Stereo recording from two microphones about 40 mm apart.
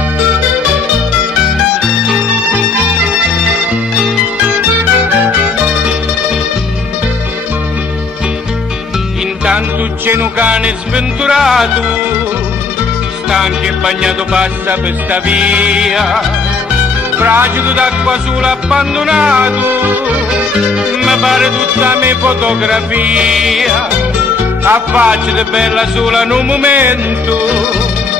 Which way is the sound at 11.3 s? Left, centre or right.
Centre.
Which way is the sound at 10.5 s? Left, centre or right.
Right.